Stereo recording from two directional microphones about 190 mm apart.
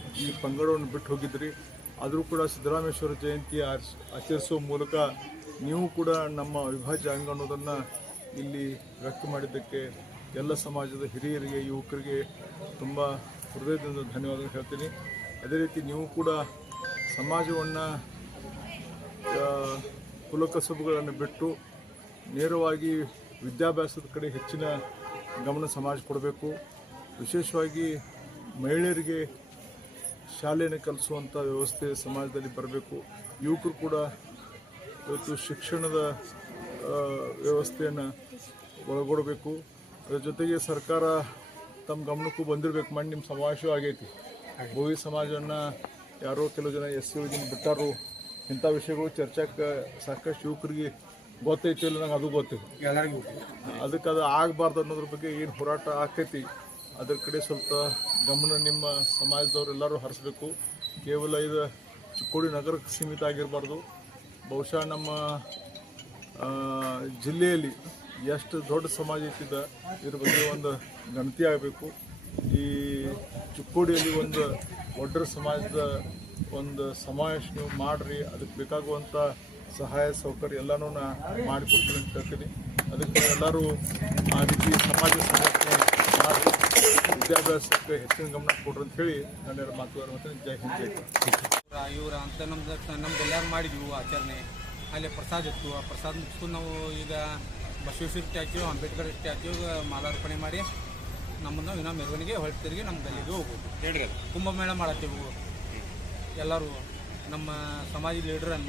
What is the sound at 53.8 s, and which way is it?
A man's voice, centre (ahead or behind).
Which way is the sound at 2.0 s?
Centre (ahead or behind).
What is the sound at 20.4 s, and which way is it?
Speech, centre (ahead or behind).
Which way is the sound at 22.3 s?
Centre (ahead or behind).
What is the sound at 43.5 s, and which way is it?
A man's voice, centre (ahead or behind).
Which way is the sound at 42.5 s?
Centre (ahead or behind).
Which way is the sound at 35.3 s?
Centre (ahead or behind).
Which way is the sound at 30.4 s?
Centre (ahead or behind).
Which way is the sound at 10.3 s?
Centre (ahead or behind).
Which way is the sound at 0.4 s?
5° left (ahead or behind).